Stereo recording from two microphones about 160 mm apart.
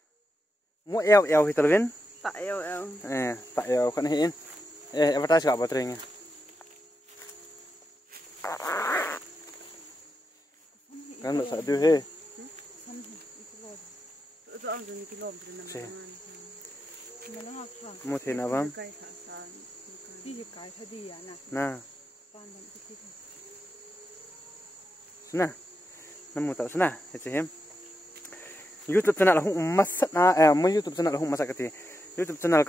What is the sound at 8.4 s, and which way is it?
Fart, 20° left (ahead or behind).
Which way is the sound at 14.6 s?
90° right.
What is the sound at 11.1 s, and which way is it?
Speech, 25° left (ahead or behind).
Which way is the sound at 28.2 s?
15° left (ahead or behind).